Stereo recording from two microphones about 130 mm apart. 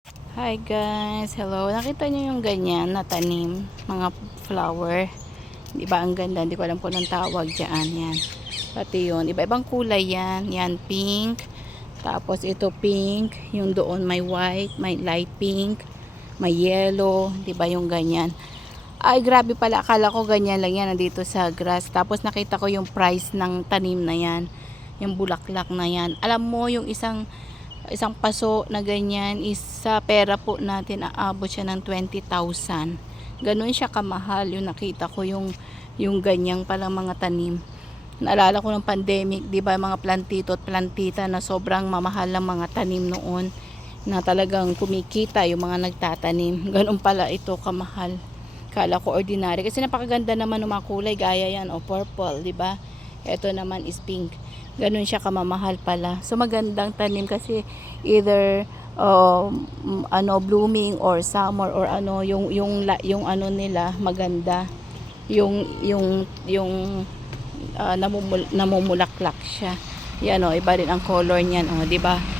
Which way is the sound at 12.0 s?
25° right (ahead or behind).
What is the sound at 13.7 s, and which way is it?
Speech, 5° right (ahead or behind).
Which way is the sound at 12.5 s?
15° right (ahead or behind).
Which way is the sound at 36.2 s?
10° left (ahead or behind).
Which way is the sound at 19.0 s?
10° right (ahead or behind).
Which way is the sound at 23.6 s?
Centre (ahead or behind).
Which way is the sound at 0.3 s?
Centre (ahead or behind).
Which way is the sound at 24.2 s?
15° left (ahead or behind).